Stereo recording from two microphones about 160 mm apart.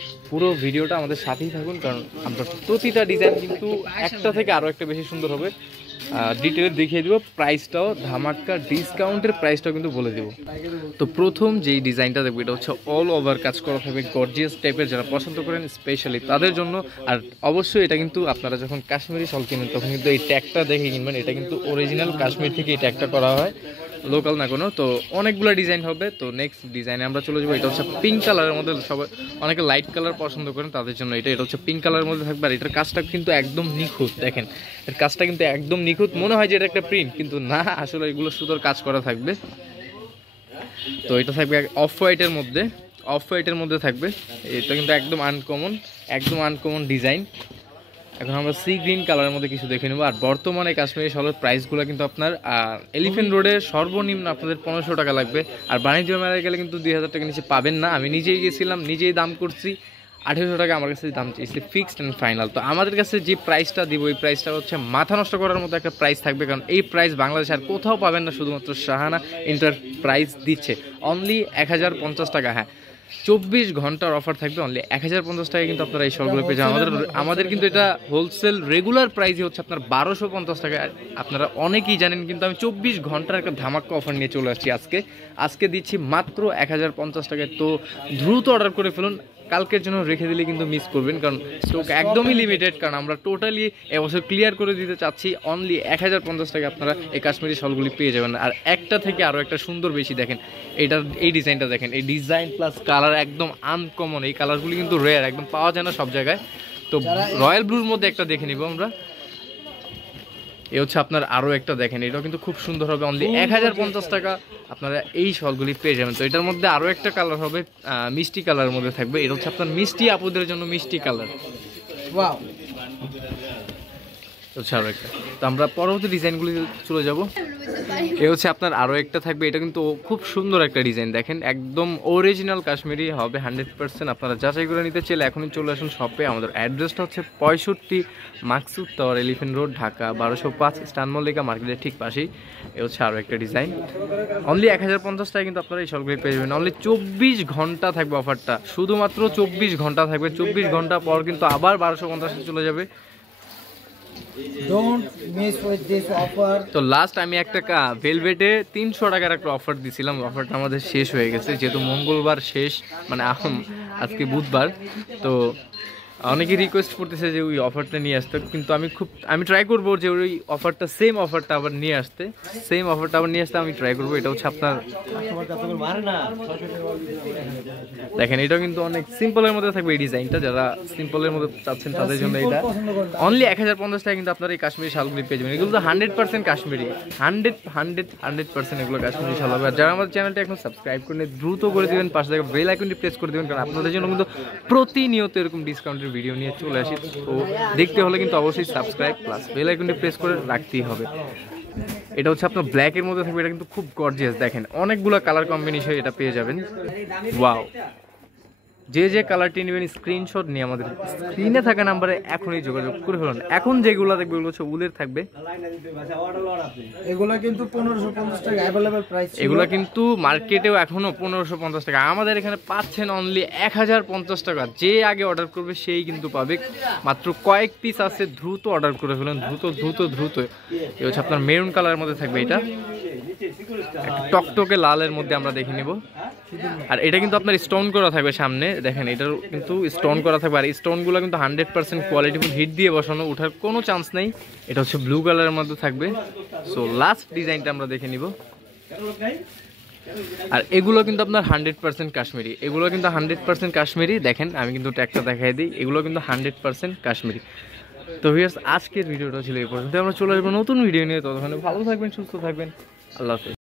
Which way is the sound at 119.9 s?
20° right (ahead or behind).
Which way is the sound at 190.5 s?
15° left (ahead or behind).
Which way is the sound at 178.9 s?
20° right (ahead or behind).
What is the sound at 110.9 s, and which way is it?
Speech, 10° right (ahead or behind).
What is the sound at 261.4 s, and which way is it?
A man's voice, 10° left (ahead or behind).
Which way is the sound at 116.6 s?
15° right (ahead or behind).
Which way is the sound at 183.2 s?
5° right (ahead or behind).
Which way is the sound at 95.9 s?
15° right (ahead or behind).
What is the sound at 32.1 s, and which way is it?
Speech, 5° right (ahead or behind).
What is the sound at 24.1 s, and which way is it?
Speech, 15° right (ahead or behind).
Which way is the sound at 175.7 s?
40° right (ahead or behind).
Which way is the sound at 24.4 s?
Centre (ahead or behind).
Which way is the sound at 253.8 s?
Centre (ahead or behind).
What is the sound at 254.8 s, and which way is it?
Speech, 20° right (ahead or behind).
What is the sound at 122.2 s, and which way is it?
Speech, 30° right (ahead or behind).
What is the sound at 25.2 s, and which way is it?
Speech, 15° right (ahead or behind).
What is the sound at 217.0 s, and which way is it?
Speech, 50° right (ahead or behind).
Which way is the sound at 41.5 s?
15° right (ahead or behind).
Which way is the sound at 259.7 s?
10° right (ahead or behind).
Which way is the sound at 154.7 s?
40° right (ahead or behind).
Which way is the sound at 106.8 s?
15° right (ahead or behind).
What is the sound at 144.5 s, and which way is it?
A man's voice, 5° right (ahead or behind).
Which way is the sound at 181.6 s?
10° right (ahead or behind).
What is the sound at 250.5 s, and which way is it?
A man's voice, 15° right (ahead or behind).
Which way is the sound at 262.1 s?
5° right (ahead or behind).